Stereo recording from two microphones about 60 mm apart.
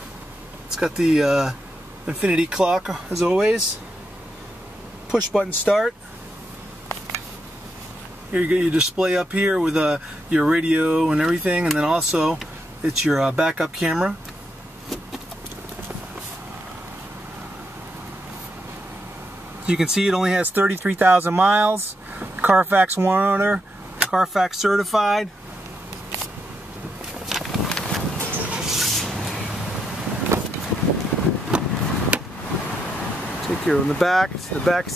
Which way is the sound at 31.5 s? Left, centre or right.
Centre.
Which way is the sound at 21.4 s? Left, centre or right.
Right.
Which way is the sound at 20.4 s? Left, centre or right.
Right.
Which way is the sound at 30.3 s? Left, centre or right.
Right.